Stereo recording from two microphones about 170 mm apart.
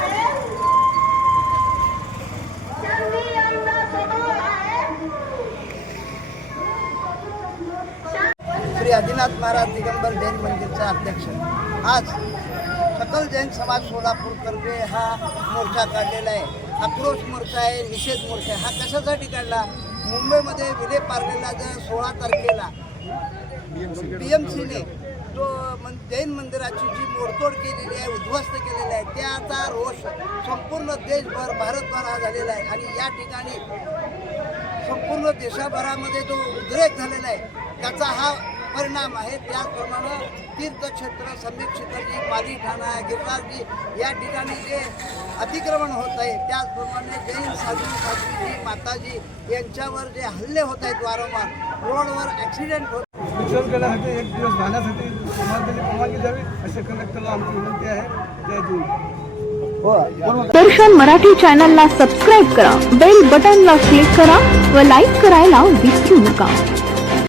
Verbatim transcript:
श्री आदिनाथ महाराज दिगंबर जैन मंदिरचा अध्यक्ष आज सकल जैन समाज सोलापूरतर्फे हा मोर्चा काढलेला आहे. आक्रोश मोर्चा आहे, निषेध मोर्चा आहे. हा कशासाठी काढला? मुंबईमध्ये विले पार्लेला जर सोळा तारखेला बी एम सीने जो मन जैन मंदिराची जी मोडतोड केलेली आहे, उद्ध्वस्त केलेली आहे, त्याचा रोष संपूर्ण देशभर भारतभर हा झालेला आहे. आणि या ठिकाणी संपूर्ण देशभरामध्ये जो उद्रेक झालेला आहे त्याचा हा परिणाम आहे. त्याचप्रमाणे तीर्थक्षेत्र समीप शिखरजी, पाली ठाणा, गिरनारजी या ठिकाणी जे अतिक्रमण होत आहे, त्याचप्रमाणे जैन साधू साधूजी माताजी यांच्यावर जे हल्ले होत आहेत, वारंवार रोडवर ॲक्सिडेंट होत विचार करण्यासाठी एक दिवस राहण्यासाठी समाजाची परवानगी द्यावी असे कलेक्टरला आमची विनंती आहे. जय जय. दर्शन मराठी चॅनलला सबस्क्राईब करा, बेल बटनला क्लिक करा व लाईक करायला विसरू नका.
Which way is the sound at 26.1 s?
Centre (ahead or behind).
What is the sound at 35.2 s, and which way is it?
Speech, centre (ahead or behind).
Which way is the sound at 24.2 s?
Centre (ahead or behind).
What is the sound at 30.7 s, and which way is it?
Speech, centre (ahead or behind).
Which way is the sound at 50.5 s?
Centre (ahead or behind).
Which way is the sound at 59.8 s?
45° right (ahead or behind).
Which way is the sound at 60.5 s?
Centre (ahead or behind).